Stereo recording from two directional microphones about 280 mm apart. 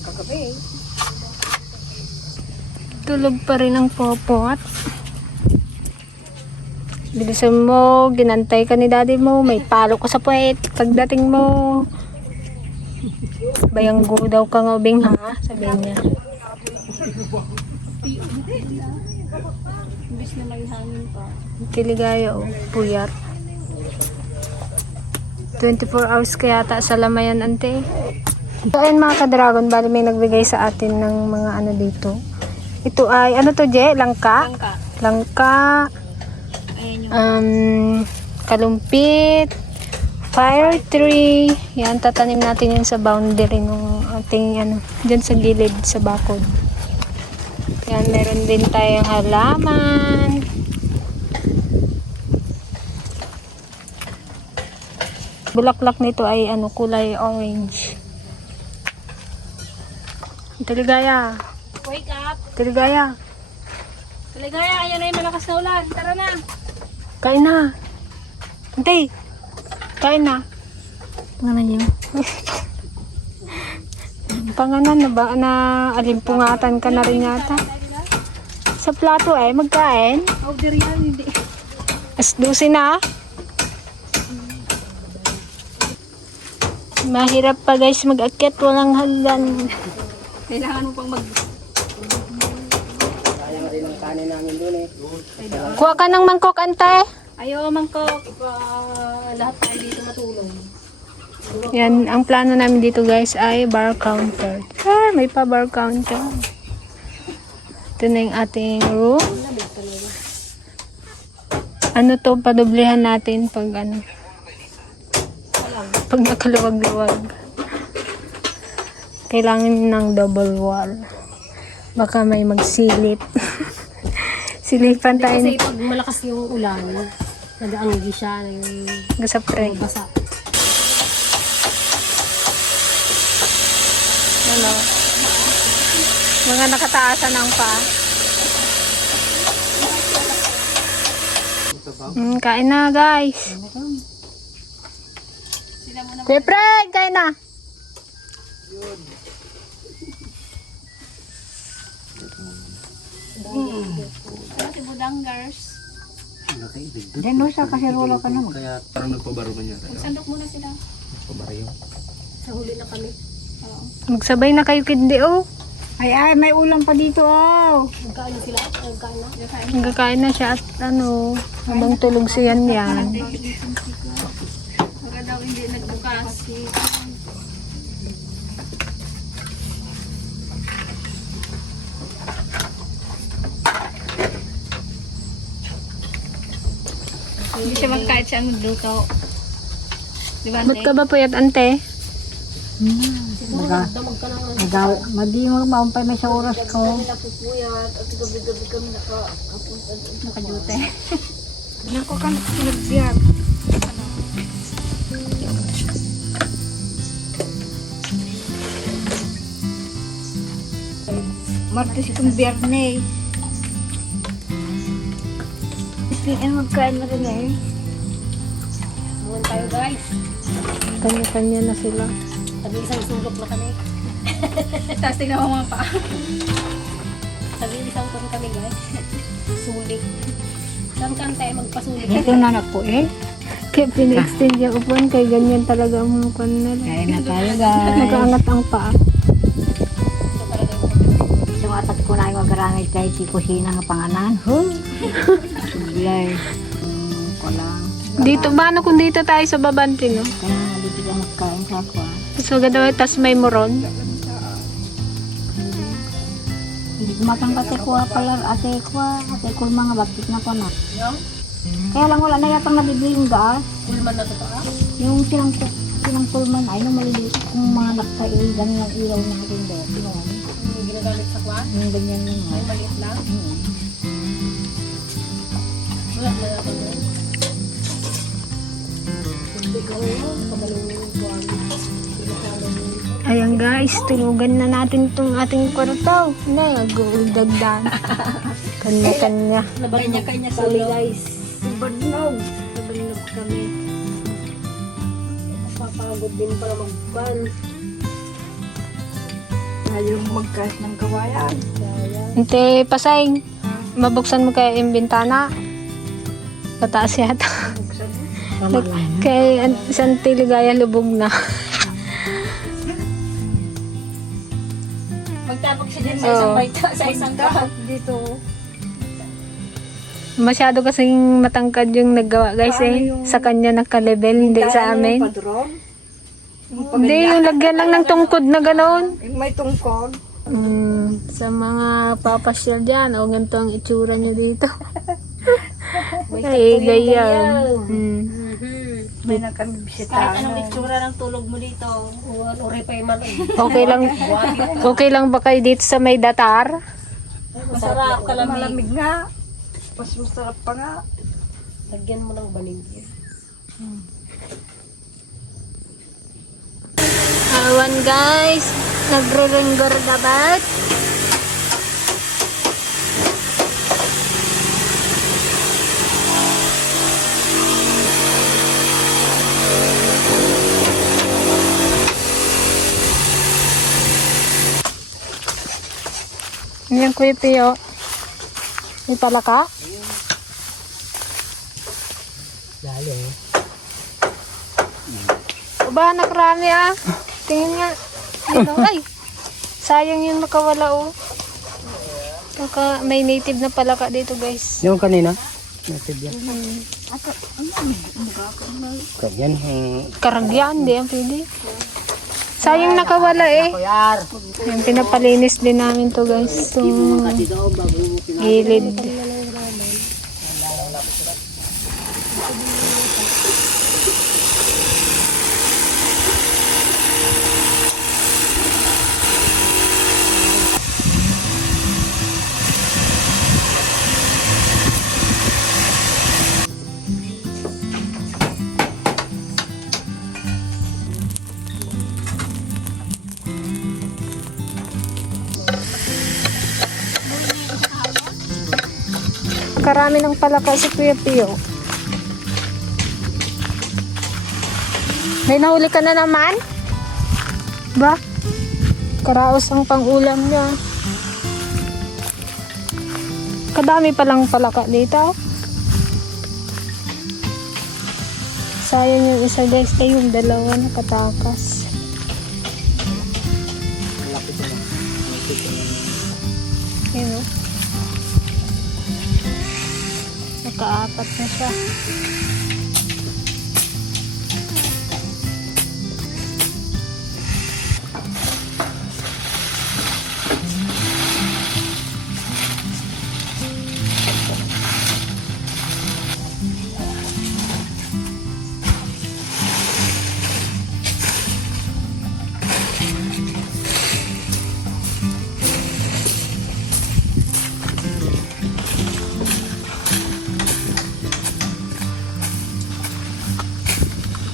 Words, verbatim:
Kagabi. Tulog pa rin ang popot. Bilisan mo, ginantay ka ni daddy mo, may palo ka sa puwet. Pagdating mo, bayanggo daw ka nga ubing ha, sabihin niya. Imbis na may hangin pa. Tiligaya o, puyat. twenty-four hours kaya ta sa lamayan, ante. So ayun mga ka-dragon, bali may nagbigay sa atin ng mga ano dito. Ito ay, ano to Je? Langka? Langka. Langka. Um, kalumpit. Fire tree. Yan, tatanim natin yun sa boundary ng ating, ano, dyan sa gilid, sa bakod. Yan, meron din tayong halaman. Bulaklak nito ay, ano, kulay orange. Tiligaya. Wake up. Tiligaya. Tiligaya, ayan na yung malakas na ulan. Tara na. Kain na. Ante. Kain na. Panganan niyo. Panganan na ba? Na alimpungatan ka na rin yata. Sa plato eh, magkain. Order yan, hindi. As dosi na. Mahirap pa guys mag-akyat, walang hagdan. Kailangan mo pang mag... Sayang rin ang kanin namin dun eh. Kuha ka ng mangkok, ante. Ayaw, mangkok. Uh, lahat tayo dito matulong. Yan, ang plano namin dito guys ay bar counter. Ah, may pa bar counter. Ito na yung ating room. Ano to, padublehan natin pag ano. Pag nakaluwag-luwag. Kailangan ng double wall. Baka may magsilip. Silipan tayo. Kasi pag malakas yung ulan, nadaanggi siya. Gasapre. Basa. Ano? Mga nakataasan ng pa. Mm, kain na guys. Kuya Fred, kain na. Mm. Si Budangers. Diyan mo siya kasi rola ka naman. Kaya parang nagpabaro ka niya. Magsandok muna sila. Nagpabaro. Sa huli na kami. Oo. Magsabay na kayo kindi oh. Ay ay, may ulam pa dito oh. Nagkain na sila? Nagkain na? Nagkain na siya at ano, habang tulog siyan yan. Baka daw hindi nagbukas. Hindi siya magkait siya magdukaw. Diba, ante? Ba't ka ba puyat, ante? Hmm. Nagaw. Madi mo maumpay may sa oras ko. Puyat at gabi-gabi kami nakapunta. Nakajute. Nako ka nagbiyak. Martes itong biyernes. Yan, magkain na rin eh. Buwan tayo guys. Kanya-kanya na sila. Sabi isang sulok na kami. Tapos tingnan mo mga pa. Sabi isang kon kami guys. Sulik. Saan kan tayo magpasulik? Ito na na po eh. Kaya pin-extend yung upuan. Kaya ganyan talaga ang mga kon na. Kain na tayo guys. Nakaangat ang paa. Isang atat ko na yung magarangay tayo si kusina ng panganan. Huh? Sublay. Um, kulang. Dito ba? Ano kung dito tayo sa babante, no? Kaya dito ka magkain sa ako. So, gadaw, tas may moron. Hindi kumakang kate kuha pala. Ate kuha. Ate kuha mga bakit na ko na. Kaya lang wala na yatang nabibiging gas. Kulman na ito pa? Yung silang, silang kulman ay nung maliliit kung mga nakta eh, ganun ang ilaw natin doon. Yung ginagamit sa kwan? Yung ganyan lang. Ay, maliit lang? Hmm. Wala na yatang doon. Hindi ko yun, pagalawin ko. Ayan guys, tulugan na natin itong ating kwarto. Nag-uudagdan. Kanya-kanya. Kanya-kanya kami guys. Badnog. Badnog kami. Napapagod din pala magpan. Ayaw magkas ng kawayan. Hindi, pasay. Mabuksan mo kaya yung bintana. Pataas yata. Kaya isang tiligaya lubog na. Magtabag siya dyan sa isang baita, sa isang kahat dito. Masyado kasing matangkad yung naggawa guys eh. Sa kanya naka-level, hindi sa amin. Hindi, yung lagyan lang ng tungkod na gano'n. May tungkod. Mm, sa mga papasyal dyan, o ganito ang itsura nyo dito. Ay, gayam. Mm. May nakabisita. Kahit anong itsura ng tulog mo dito, uri pa yung malong. Okay lang, okay lang ba kayo dito sa may datar? Masarap, kalamig. Malamig nga. Mas masarap pa nga. Lagyan mo ng banig. Hmm. Awan guys, nagre-renggor dapat. Yan kuya Pio. May palaka? Lalo. Ba, nakarami ah. Tingin nga. Ano? Ay, sayang yung nakawala oh. Naka, may native na palaka dito guys. Yung kanina? Native yan. Hmm. Karagyan. Karagyan, di ang pwede. Sayang nakawala eh. Yung pinapalinis din namin to guys. Itong gilid. Karami ng palaka si Kuya Pio. May nahuli ka na naman? Ba? Karaos ang pang-ulam niya. Kadami palang palaka dito. Sayang yung isa guys. Ay yung dalawa nakatakas. Yun o. Nakaapat na siya.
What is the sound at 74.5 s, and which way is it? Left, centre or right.
Speech, centre.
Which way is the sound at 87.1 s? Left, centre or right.
Centre.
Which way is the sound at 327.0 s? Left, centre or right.
Centre.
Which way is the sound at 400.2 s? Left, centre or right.
Centre.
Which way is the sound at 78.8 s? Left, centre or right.
Centre.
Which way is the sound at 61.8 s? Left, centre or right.
Centre.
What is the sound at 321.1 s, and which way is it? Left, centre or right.
A woman's voice, centre.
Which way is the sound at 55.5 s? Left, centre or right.
Centre.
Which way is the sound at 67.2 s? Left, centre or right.
Centre.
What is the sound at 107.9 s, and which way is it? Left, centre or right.
Speech, centre.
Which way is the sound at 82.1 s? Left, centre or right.
Centre.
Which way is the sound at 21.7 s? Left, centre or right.
Centre.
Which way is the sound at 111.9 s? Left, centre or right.
Centre.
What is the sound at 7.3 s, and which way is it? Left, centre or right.
Speech, centre.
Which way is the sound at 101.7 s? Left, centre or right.
Centre.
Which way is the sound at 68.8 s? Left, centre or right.
Centre.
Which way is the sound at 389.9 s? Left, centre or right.
Centre.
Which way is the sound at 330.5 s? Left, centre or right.
Centre.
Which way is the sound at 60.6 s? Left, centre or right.
Centre.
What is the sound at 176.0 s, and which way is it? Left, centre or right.
Speech, left.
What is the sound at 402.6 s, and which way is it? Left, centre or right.
Speech, centre.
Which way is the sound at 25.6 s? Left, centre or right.
Centre.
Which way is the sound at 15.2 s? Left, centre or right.
Centre.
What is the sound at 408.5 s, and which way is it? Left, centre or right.
Speech, centre.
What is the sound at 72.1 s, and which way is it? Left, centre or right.
Speech, centre.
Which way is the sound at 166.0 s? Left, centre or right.
Left.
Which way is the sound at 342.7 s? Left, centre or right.
Left.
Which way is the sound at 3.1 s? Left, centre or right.
Centre.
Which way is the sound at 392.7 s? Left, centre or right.
Centre.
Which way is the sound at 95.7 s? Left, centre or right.
Centre.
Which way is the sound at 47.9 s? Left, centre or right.
Centre.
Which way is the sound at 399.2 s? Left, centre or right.
Right.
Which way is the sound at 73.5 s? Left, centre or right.
Centre.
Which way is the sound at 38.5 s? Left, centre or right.
Centre.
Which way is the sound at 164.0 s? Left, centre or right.
Centre.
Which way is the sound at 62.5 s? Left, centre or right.
Centre.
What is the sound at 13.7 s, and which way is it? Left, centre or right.
Speech, centre.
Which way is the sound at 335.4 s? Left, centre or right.
Centre.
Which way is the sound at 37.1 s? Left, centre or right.
Centre.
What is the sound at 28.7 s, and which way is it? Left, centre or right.
Speech, centre.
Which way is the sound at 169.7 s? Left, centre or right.
Centre.